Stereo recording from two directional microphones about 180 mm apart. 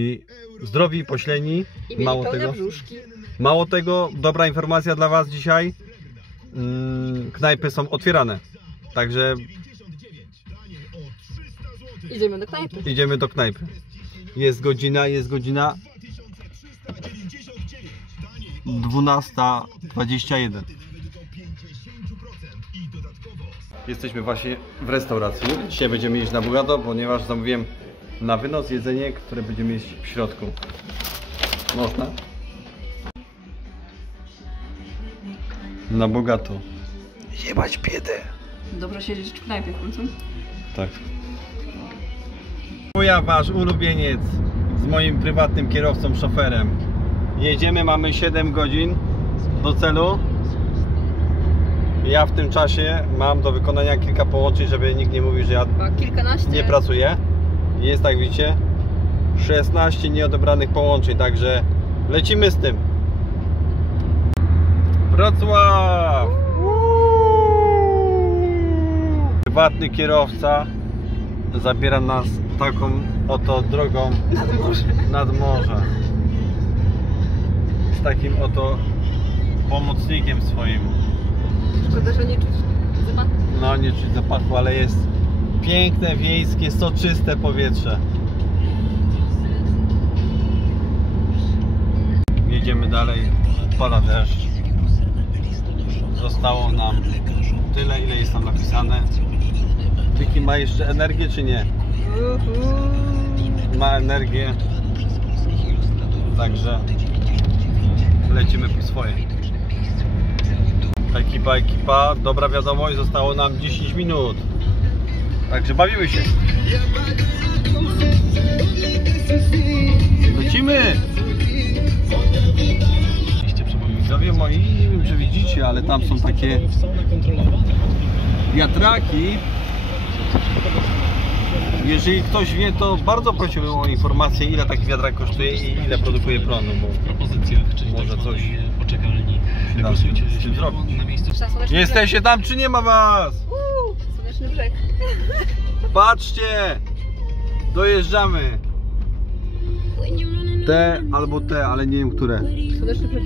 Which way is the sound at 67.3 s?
5° right (ahead or behind).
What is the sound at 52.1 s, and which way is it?
Speech, 20° left (ahead or behind).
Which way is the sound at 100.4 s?
25° right (ahead or behind).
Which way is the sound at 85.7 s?
25° left (ahead or behind).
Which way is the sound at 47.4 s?
45° right (ahead or behind).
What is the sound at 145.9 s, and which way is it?
Speech, 5° left (ahead or behind).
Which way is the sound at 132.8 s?
25° left (ahead or behind).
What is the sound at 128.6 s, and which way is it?
Speech, 50° left (ahead or behind).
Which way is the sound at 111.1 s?
5° right (ahead or behind).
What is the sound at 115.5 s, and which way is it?
Speech, centre (ahead or behind).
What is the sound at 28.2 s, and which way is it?
Speech, 10° right (ahead or behind).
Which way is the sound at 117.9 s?
55° left (ahead or behind).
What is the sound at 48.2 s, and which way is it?
Speech, 15° right (ahead or behind).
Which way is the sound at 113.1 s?
30° right (ahead or behind).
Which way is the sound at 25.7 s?
25° left (ahead or behind).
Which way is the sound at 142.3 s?
15° right (ahead or behind).